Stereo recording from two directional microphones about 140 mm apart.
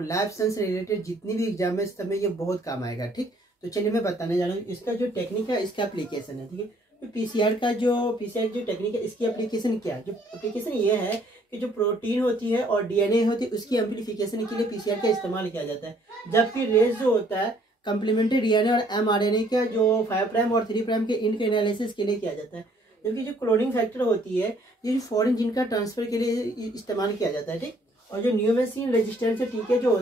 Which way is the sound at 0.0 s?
20° left (ahead or behind).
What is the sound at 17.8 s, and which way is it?
Speech, 35° left (ahead or behind).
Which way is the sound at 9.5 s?
30° left (ahead or behind).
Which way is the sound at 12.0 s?
15° left (ahead or behind).